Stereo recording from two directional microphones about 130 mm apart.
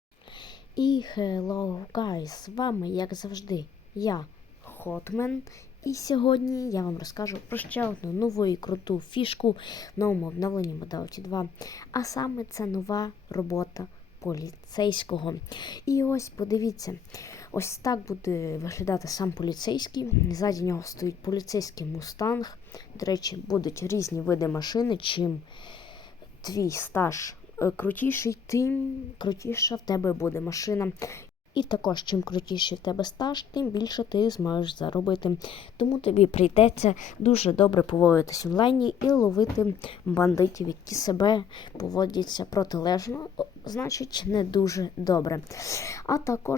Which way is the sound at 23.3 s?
30° left (ahead or behind).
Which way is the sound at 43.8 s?
25° left (ahead or behind).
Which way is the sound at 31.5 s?
35° left (ahead or behind).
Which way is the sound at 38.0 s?
25° left (ahead or behind).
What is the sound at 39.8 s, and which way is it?
Speech, 40° left (ahead or behind).